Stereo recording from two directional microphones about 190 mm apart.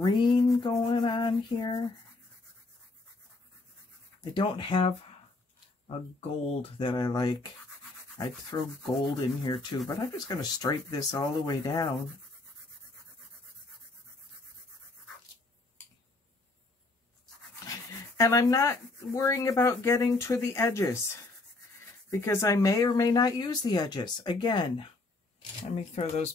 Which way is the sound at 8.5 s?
20° left (ahead or behind).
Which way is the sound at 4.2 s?
25° left (ahead or behind).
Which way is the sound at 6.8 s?
25° left (ahead or behind).